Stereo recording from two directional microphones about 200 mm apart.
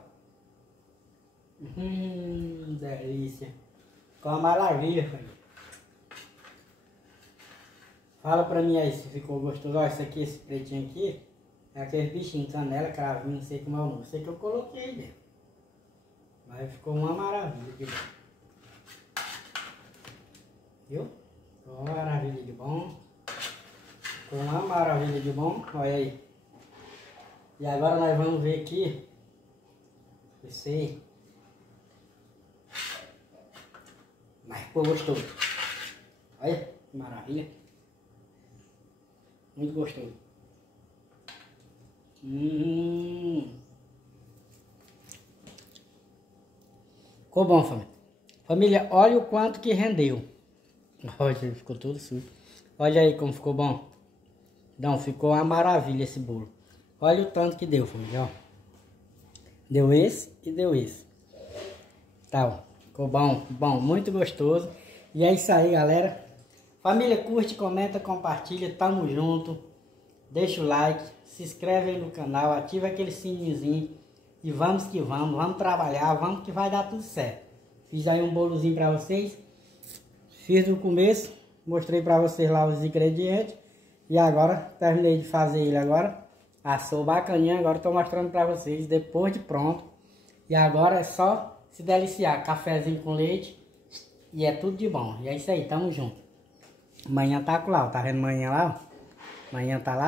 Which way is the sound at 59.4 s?
15° left (ahead or behind).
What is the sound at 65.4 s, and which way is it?
A woman's voice, 55° right (ahead or behind).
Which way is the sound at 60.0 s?
10° left (ahead or behind).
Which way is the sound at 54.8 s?
5° left (ahead or behind).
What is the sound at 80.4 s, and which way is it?
Speech, 45° right (ahead or behind).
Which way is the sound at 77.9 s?
20° right (ahead or behind).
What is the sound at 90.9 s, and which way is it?
Speech, 5° right (ahead or behind).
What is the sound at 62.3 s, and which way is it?
Speech, 10° left (ahead or behind).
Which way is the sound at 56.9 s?
30° left (ahead or behind).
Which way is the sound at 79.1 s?
45° right (ahead or behind).